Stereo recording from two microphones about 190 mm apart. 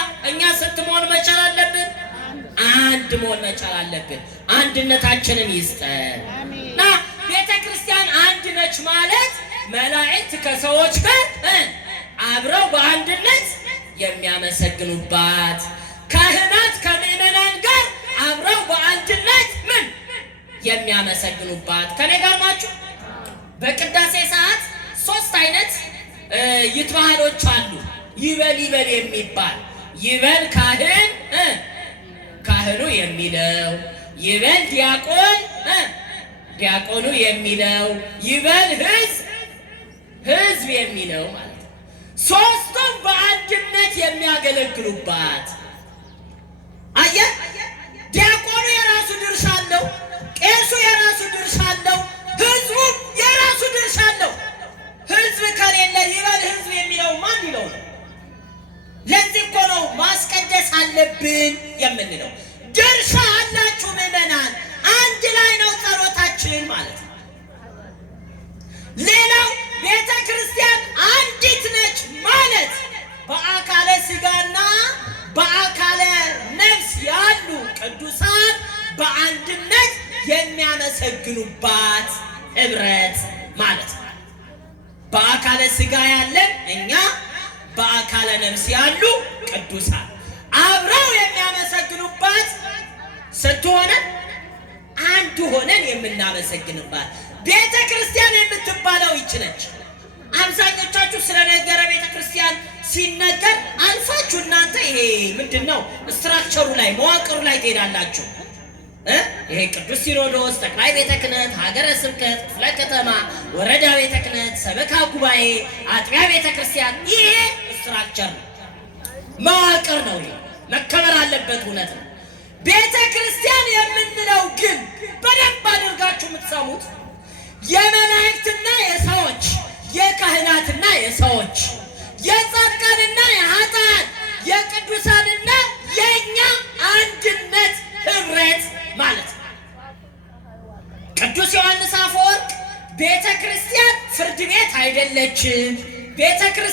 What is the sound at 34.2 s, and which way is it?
Speech, 55° left (ahead or behind).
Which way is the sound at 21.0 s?
55° left (ahead or behind).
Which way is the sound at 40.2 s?
55° left (ahead or behind).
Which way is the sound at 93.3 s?
55° left (ahead or behind).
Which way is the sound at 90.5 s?
55° left (ahead or behind).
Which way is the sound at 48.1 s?
55° left (ahead or behind).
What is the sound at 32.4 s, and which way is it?
Music, 55° left (ahead or behind).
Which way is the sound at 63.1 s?
55° left (ahead or behind).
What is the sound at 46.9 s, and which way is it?
Chuckle, 55° left (ahead or behind).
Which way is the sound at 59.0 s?
55° left (ahead or behind).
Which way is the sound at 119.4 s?
55° left (ahead or behind).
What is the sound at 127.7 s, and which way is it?
A woman's voice, 55° left (ahead or behind).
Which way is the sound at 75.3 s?
55° left (ahead or behind).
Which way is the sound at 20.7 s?
55° left (ahead or behind).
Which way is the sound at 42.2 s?
55° left (ahead or behind).